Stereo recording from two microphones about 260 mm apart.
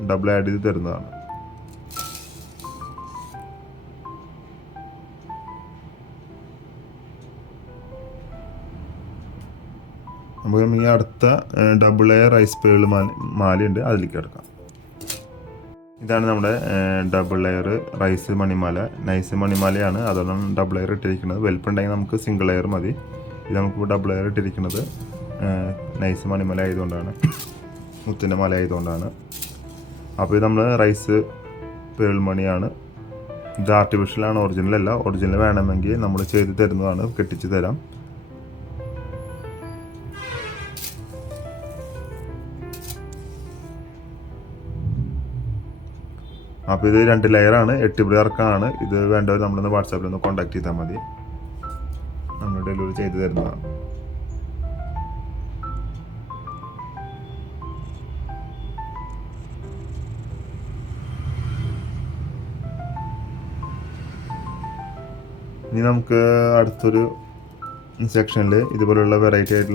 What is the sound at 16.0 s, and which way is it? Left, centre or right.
Speech, centre.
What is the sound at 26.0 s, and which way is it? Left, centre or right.
Speech, centre.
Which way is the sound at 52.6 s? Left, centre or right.
Centre.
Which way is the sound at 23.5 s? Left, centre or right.
Centre.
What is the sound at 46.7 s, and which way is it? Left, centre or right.
Speech, centre.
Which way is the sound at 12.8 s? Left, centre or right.
Centre.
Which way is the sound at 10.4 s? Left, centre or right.
Centre.